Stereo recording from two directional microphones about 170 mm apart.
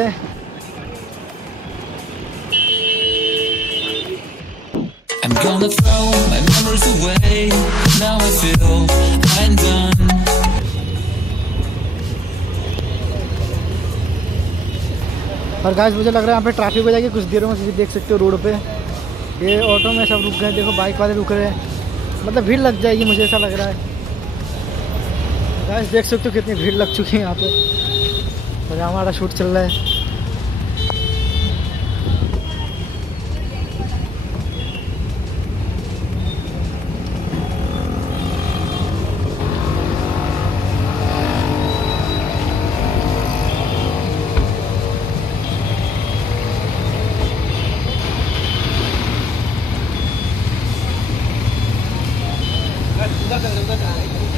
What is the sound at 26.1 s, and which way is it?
Speech, centre (ahead or behind).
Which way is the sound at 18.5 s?
Centre (ahead or behind).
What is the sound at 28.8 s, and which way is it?
Speech, 5° right (ahead or behind).